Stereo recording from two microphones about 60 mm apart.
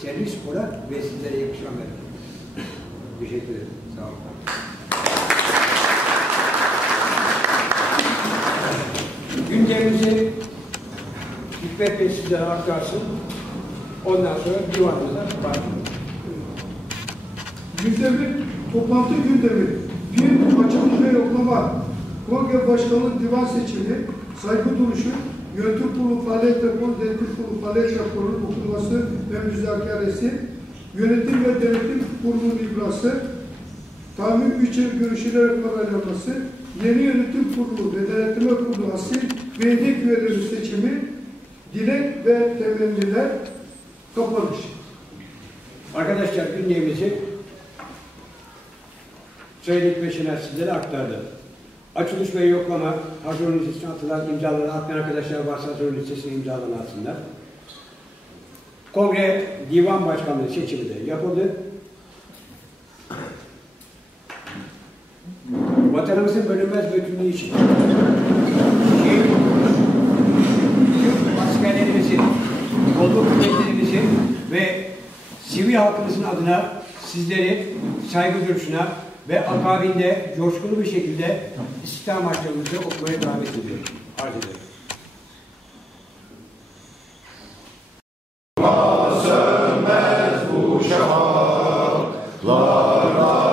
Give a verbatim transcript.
Servis Polat ve sizlere iyi akşamlar. Teşekkür ederim. Sağ olun. Gündemimizi Hikmet Bey sizlere aktarsın. Ondan sonra divanımıza başlayalım. Gündemi, toplantı gündemi. Bir, açılış ve yoklama. Kongre Başkanlığı Divan Seçimi, saygı duruşu, yönetim kurulu faaliyet raporu, denetim kurulu faaliyet raporunun okunması ve müzakeresi, yönetim ve denetim kurulu ibrası, tahmin bütçe görüşülerek kararlanması, yeni yönetim kurulu ve denetleme kurulu asil ve yedek üyeleri seçimi, dilek ve temenniler, kapanış. Arkadaşlar gündemimizi Sayın Hikmet Şener sizlere aktardı. Açılış ve yoklama, hazırlığın listesine atılan imzaları atmayan arkadaşlar varsa hazırlığın listesine imzalarını atsınlar. Kongre Divan Başkanlığı seçimi de yapıldı. Vatanımızın bölünmez bütünlüğü için şehit askerlerimizin, kolluk kuvvetlerimizin ve sivil halkımızın adına sizleri saygı duruşuna ve akabinde coşkulu bir şekilde istihdam marşlarımızı okumaya davet ediyorum. Arz ederim. Sönmez bu şafaklar.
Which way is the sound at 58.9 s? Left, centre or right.
Centre.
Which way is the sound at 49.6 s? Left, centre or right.
Centre.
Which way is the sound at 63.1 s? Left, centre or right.
Left.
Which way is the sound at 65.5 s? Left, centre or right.
Centre.